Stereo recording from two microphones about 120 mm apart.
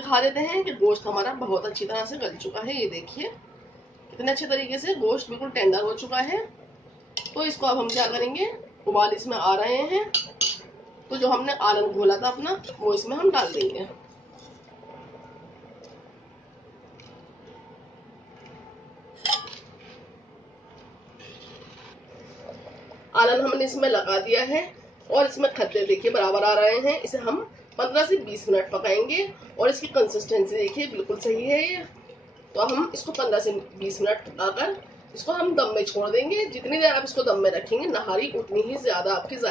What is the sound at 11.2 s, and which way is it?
A woman's voice, 15° left (ahead or behind).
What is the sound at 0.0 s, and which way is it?
A woman's voice, 15° left (ahead or behind).